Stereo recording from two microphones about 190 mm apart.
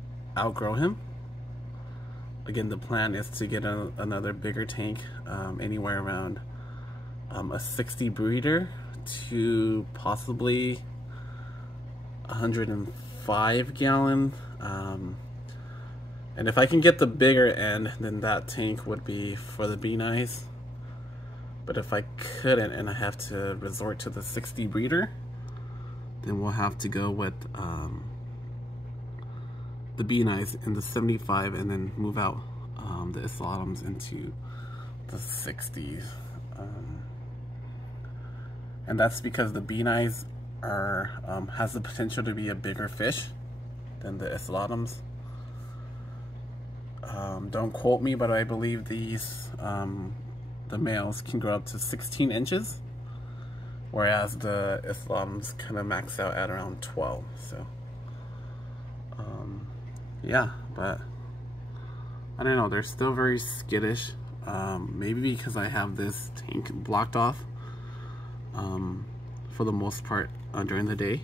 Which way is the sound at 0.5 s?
20° left (ahead or behind).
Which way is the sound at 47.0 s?
25° left (ahead or behind).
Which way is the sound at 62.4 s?
20° left (ahead or behind).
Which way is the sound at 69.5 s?
25° left (ahead or behind).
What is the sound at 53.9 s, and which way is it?
Speech, 25° left (ahead or behind).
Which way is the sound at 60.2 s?
25° left (ahead or behind).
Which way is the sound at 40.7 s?
10° left (ahead or behind).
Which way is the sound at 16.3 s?
25° left (ahead or behind).